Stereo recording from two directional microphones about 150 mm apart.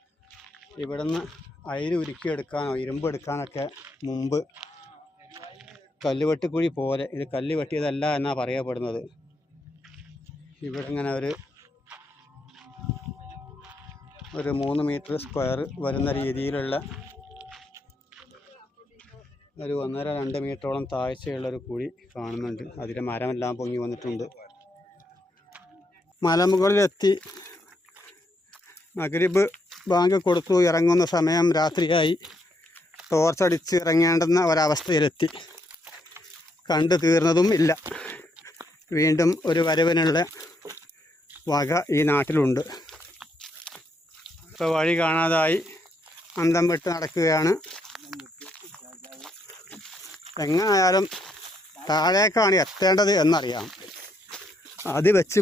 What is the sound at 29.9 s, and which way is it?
Speech, 25° left (ahead or behind).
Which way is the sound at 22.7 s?
15° left (ahead or behind).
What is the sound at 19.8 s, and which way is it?
A man's voice, 15° left (ahead or behind).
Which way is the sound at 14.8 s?
10° left (ahead or behind).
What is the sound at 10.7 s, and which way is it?
Speech, 5° left (ahead or behind).